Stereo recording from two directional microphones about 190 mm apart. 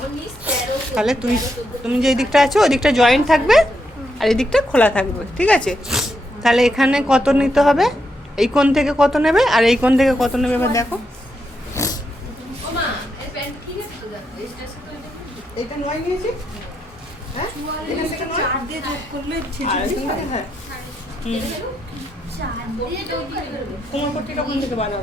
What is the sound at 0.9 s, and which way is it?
Speech, 5° right (ahead or behind).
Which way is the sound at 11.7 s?
15° left (ahead or behind).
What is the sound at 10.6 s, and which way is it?
A woman's voice, 15° left (ahead or behind).